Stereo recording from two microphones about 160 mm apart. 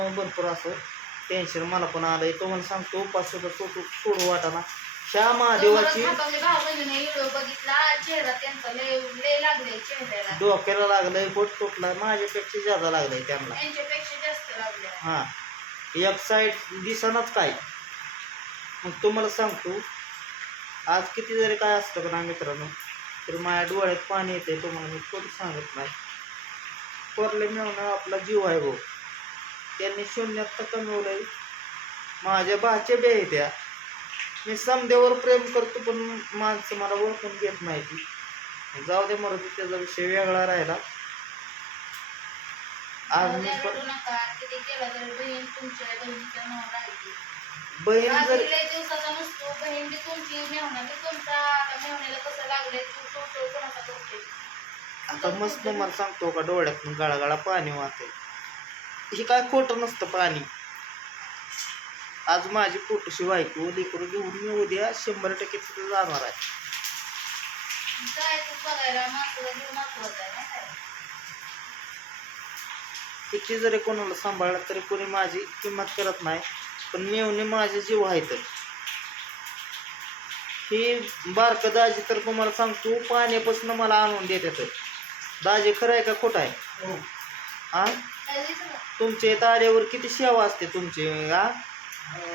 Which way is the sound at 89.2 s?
15° right (ahead or behind).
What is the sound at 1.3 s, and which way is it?
Speech, 20° right (ahead or behind).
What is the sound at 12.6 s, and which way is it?
Speech, 20° right (ahead or behind).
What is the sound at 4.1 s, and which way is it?
Speech, 25° right (ahead or behind).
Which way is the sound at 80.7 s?
10° right (ahead or behind).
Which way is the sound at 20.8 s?
15° right (ahead or behind).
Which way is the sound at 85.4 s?
10° right (ahead or behind).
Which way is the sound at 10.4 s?
20° right (ahead or behind).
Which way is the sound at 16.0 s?
20° right (ahead or behind).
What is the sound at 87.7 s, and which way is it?
Speech, 15° right (ahead or behind).